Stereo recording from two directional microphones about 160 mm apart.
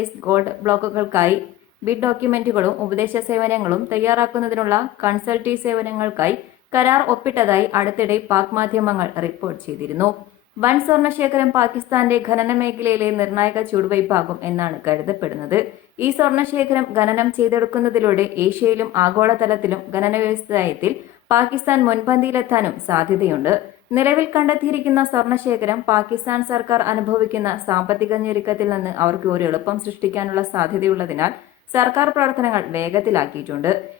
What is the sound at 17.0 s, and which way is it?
Speech, 15° right (ahead or behind).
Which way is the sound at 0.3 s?
15° right (ahead or behind).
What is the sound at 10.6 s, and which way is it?
A woman's voice, 15° right (ahead or behind).